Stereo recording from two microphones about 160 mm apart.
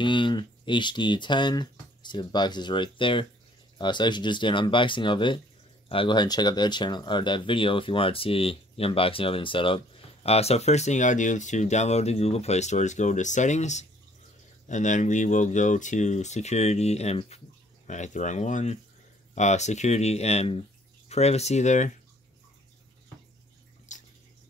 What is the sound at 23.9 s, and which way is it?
Drip, 50° left (ahead or behind).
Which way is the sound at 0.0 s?
30° left (ahead or behind).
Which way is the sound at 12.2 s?
40° left (ahead or behind).